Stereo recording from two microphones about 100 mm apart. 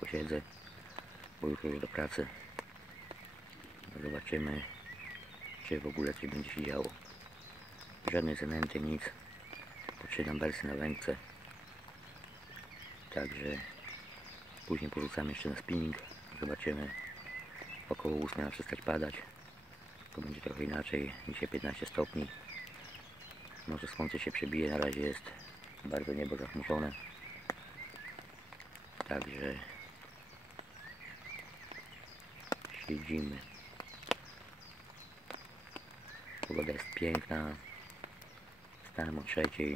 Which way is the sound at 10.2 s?
5° left (ahead or behind).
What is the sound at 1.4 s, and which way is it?
Speech, 5° left (ahead or behind).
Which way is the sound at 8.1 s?
15° left (ahead or behind).